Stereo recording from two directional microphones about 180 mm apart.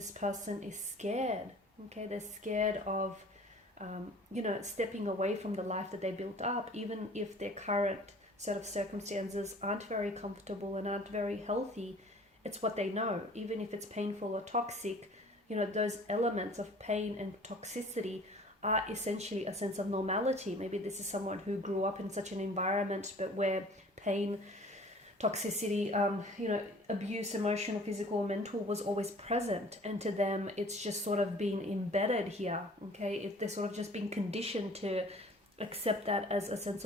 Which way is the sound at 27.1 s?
35° right (ahead or behind).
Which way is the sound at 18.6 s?
40° right (ahead or behind).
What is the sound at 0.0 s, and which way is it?
A woman's voice, 45° right (ahead or behind).